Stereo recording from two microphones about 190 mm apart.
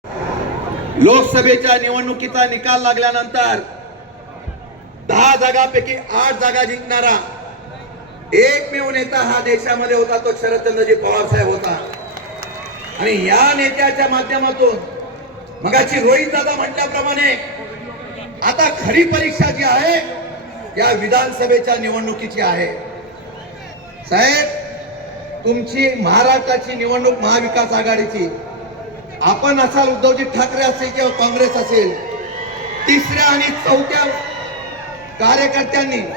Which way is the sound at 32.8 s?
50° right (ahead or behind).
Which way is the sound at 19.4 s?
55° right (ahead or behind).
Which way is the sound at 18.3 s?
50° right (ahead or behind).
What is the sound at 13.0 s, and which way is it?
A man's voice, 55° right (ahead or behind).